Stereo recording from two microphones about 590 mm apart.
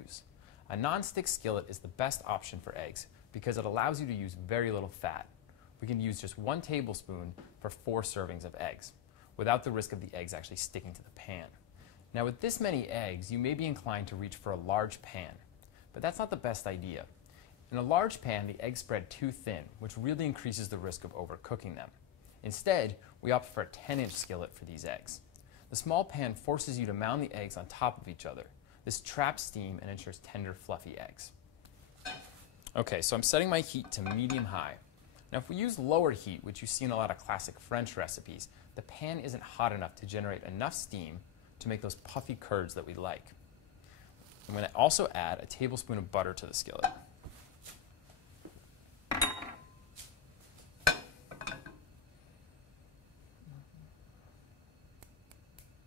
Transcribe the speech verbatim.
A non-stick skillet is the best option for eggs because it allows you to use very little fat. We can use just one tablespoon for four servings of eggs, without the risk of the eggs actually sticking to the pan. Now with this many eggs, you may be inclined to reach for a large pan, but that's not the best idea. In a large pan, the eggs spread too thin, which really increases the risk of overcooking them. Instead, we opt for a ten inch skillet for these eggs. The small pan forces you to mound the eggs on top of each other. This traps steam and ensures tender, fluffy eggs. Okay, so I'm setting my heat to medium-high. Now if we use lower heat, which you see in a lot of classic French recipes, the pan isn't hot enough to generate enough steam to make those puffy curds that we like. I'm going to also add a tablespoon of butter to the skillet.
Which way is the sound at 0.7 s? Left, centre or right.
Left.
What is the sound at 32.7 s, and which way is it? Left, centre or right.
Speech, left.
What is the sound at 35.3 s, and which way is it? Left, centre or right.
Speech, left.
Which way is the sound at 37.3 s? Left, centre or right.
Left.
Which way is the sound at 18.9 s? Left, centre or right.
Left.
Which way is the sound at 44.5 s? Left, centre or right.
Left.